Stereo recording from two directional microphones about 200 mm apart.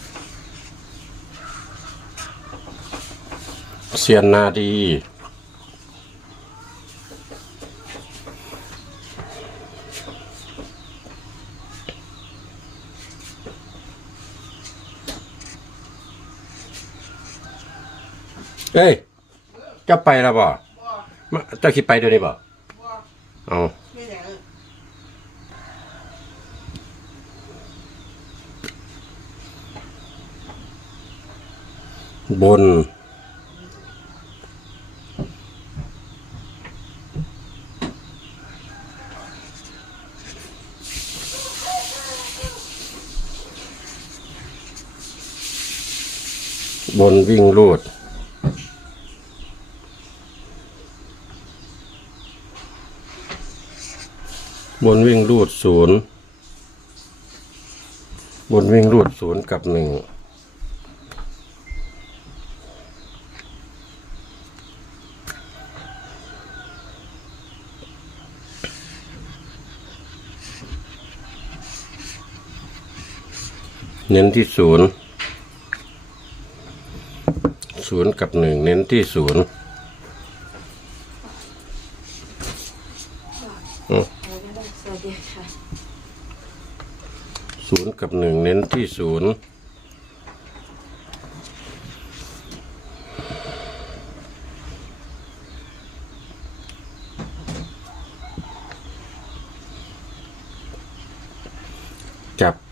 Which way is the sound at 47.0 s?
30° left (ahead or behind).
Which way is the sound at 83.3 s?
10° right (ahead or behind).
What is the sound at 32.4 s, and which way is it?
Speech, 30° left (ahead or behind).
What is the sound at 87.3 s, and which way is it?
Speech, 15° right (ahead or behind).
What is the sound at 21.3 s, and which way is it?
Speech, 5° left (ahead or behind).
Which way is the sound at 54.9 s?
35° left (ahead or behind).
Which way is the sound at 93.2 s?
Centre (ahead or behind).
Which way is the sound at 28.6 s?
10° right (ahead or behind).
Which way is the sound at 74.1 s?
20° left (ahead or behind).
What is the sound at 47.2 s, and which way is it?
Speech, 20° left (ahead or behind).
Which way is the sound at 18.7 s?
30° left (ahead or behind).